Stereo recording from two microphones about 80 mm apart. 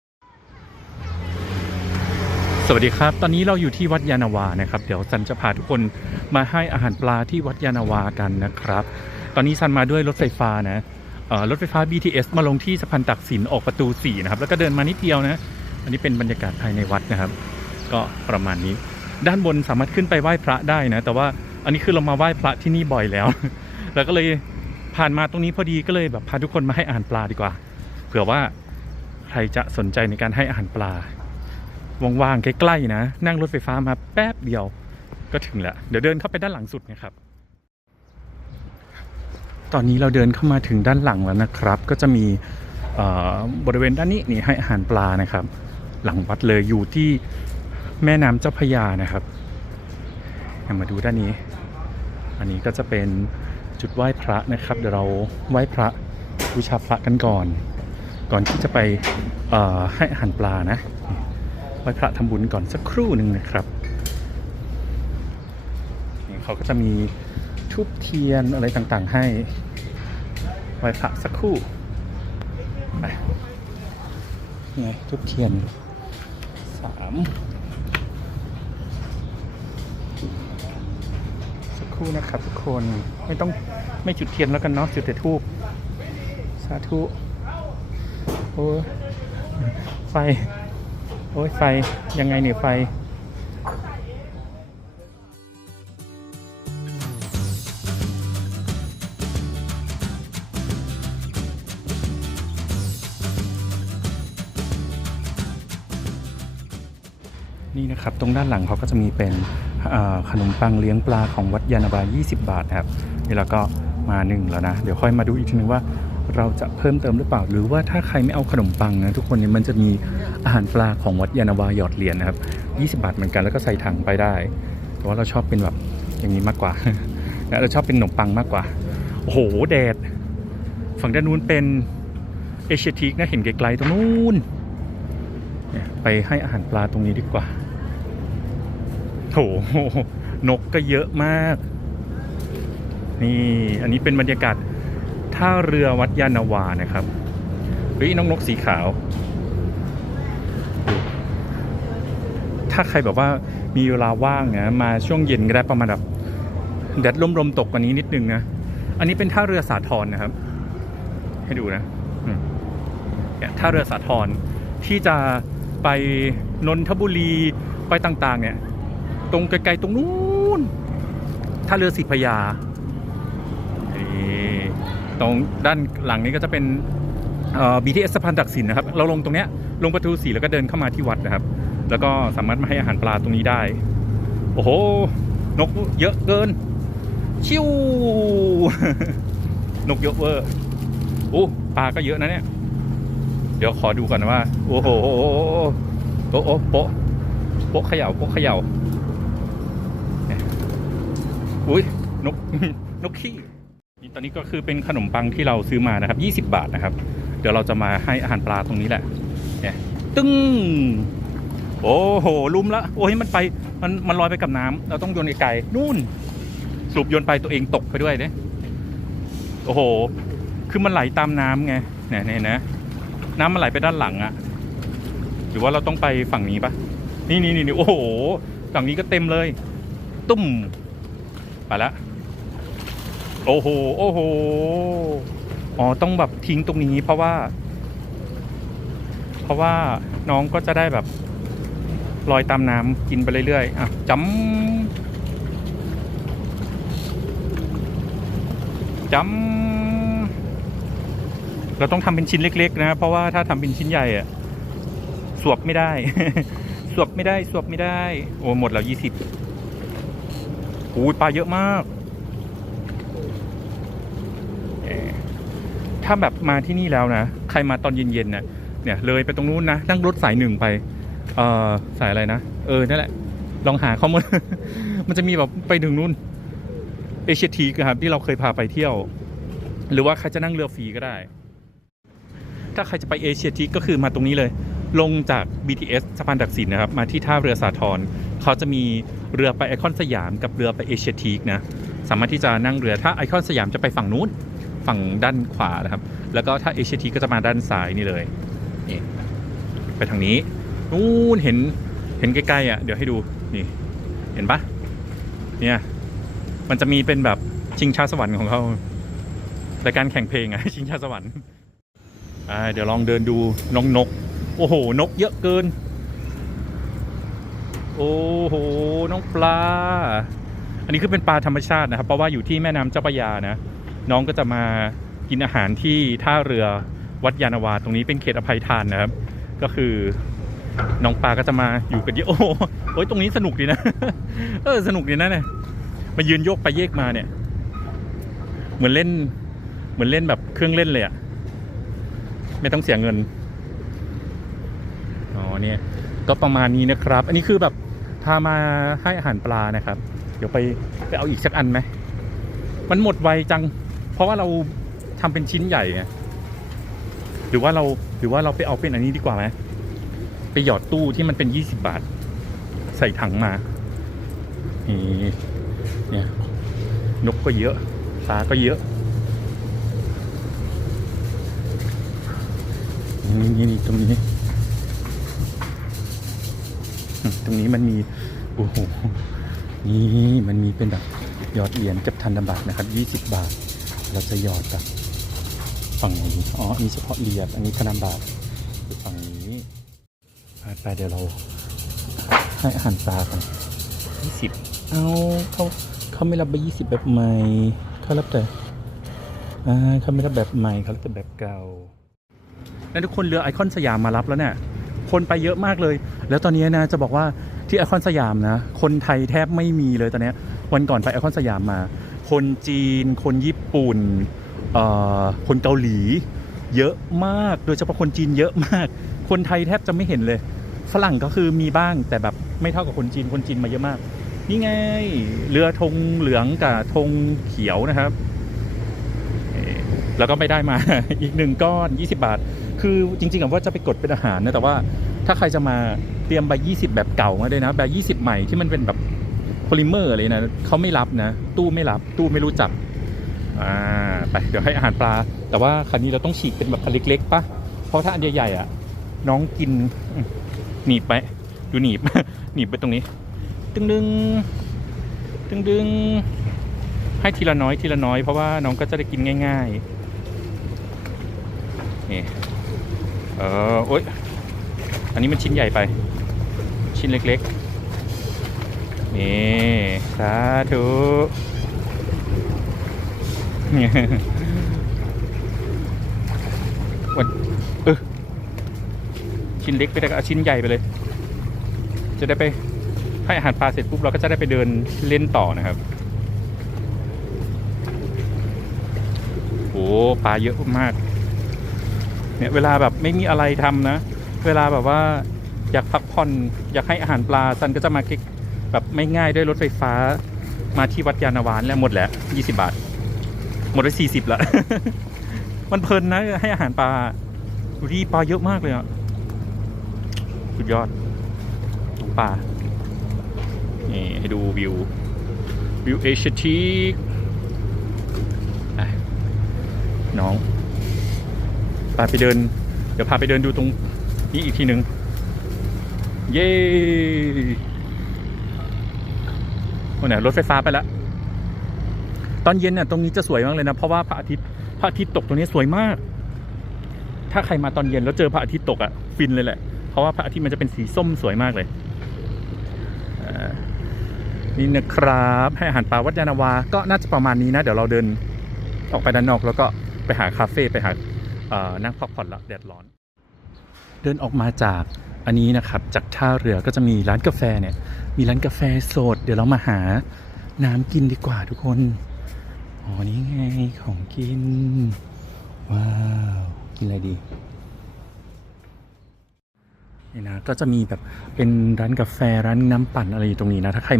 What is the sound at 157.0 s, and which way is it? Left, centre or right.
A man's voice, right.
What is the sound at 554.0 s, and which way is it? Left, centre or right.
Speech, right.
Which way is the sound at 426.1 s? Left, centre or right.
Right.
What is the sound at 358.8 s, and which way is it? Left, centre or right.
Speech, right.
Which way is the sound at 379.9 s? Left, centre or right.
Right.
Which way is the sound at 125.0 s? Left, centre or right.
Right.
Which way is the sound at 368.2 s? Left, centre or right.
Right.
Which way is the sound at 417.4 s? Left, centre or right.
Centre.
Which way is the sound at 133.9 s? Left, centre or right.
Right.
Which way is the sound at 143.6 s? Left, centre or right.
Right.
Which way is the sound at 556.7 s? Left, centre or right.
Right.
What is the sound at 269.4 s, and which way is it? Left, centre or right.
Speech, right.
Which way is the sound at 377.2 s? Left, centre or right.
Right.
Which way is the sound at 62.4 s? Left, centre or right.
Right.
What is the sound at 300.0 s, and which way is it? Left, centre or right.
Speech, right.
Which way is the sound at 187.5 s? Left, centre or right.
Right.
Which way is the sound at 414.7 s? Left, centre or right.
Right.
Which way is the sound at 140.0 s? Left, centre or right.
Right.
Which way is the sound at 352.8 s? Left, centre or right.
Right.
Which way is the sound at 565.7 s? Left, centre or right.
Right.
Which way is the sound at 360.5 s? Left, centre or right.
Right.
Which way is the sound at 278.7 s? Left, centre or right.
Right.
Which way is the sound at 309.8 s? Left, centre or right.
Centre.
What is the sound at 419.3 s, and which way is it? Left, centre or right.
Speech, right.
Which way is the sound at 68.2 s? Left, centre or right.
Right.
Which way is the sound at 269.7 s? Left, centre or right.
Right.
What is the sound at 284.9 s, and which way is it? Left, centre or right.
Speech, right.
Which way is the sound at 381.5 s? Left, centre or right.
Right.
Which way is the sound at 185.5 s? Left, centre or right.
Right.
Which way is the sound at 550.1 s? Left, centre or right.
Right.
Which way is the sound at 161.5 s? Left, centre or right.
Right.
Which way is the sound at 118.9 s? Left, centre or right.
Right.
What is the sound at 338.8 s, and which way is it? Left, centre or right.
Speech, right.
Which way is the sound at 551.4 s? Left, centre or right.
Right.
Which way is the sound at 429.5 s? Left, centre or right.
Right.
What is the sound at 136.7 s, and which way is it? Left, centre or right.
Speech, right.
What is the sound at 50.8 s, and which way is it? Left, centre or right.
Speech, right.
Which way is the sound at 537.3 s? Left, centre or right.
Centre.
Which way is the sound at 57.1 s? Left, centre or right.
Right.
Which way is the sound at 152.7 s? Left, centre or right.
Right.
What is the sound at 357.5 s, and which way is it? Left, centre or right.
Speech, right.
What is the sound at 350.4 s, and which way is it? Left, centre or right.
Speech, right.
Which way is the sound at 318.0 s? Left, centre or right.
Right.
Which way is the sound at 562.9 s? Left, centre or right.
Right.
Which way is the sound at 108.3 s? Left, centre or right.
Centre.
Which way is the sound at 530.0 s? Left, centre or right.
Right.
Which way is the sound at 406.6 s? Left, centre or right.
Right.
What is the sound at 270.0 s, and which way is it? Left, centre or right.
Speech, right.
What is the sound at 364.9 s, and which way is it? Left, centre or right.
Speech, right.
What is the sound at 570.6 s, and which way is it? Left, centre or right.
Speech, right.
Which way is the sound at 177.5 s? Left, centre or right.
Right.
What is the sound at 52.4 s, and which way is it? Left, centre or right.
A man's voice, right.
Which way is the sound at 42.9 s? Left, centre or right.
Right.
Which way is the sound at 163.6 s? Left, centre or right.
Right.